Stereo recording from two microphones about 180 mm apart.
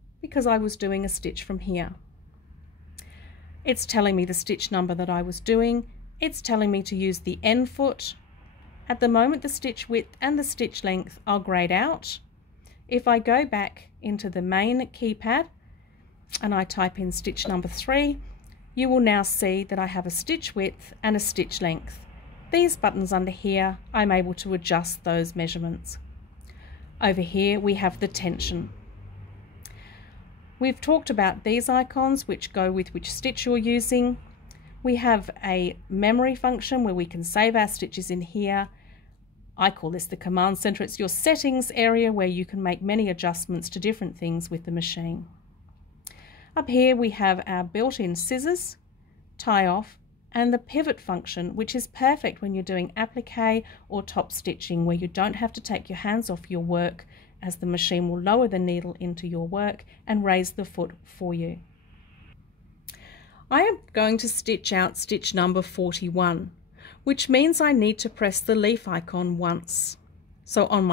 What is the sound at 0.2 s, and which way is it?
A woman's voice, 65° left (ahead or behind).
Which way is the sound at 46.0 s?
55° left (ahead or behind).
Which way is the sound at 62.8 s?
60° left (ahead or behind).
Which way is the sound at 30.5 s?
60° left (ahead or behind).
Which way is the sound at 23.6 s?
65° left (ahead or behind).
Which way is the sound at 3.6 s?
65° left (ahead or behind).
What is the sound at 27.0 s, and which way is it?
Speech, 60° left (ahead or behind).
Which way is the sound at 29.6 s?
60° left (ahead or behind).